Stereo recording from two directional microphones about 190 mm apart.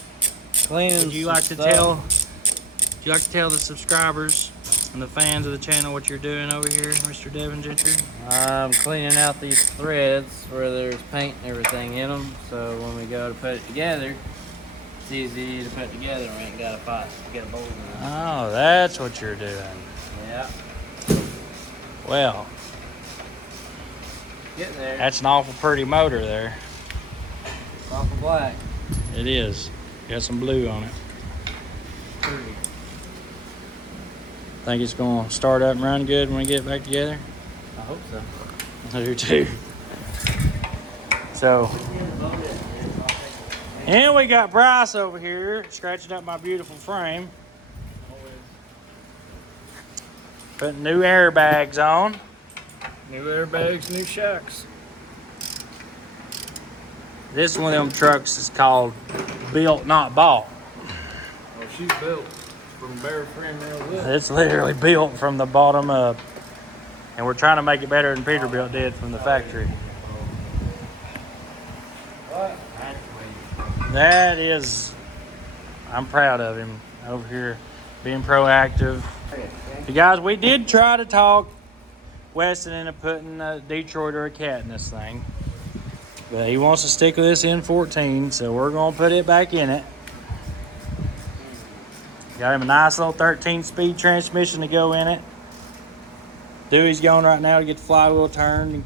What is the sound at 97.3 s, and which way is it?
A man's voice, 35° right (ahead or behind).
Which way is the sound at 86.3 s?
30° right (ahead or behind).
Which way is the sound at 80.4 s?
30° right (ahead or behind).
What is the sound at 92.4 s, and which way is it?
Speech, 10° right (ahead or behind).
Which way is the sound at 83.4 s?
Centre (ahead or behind).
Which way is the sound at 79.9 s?
5° right (ahead or behind).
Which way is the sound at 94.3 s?
20° right (ahead or behind).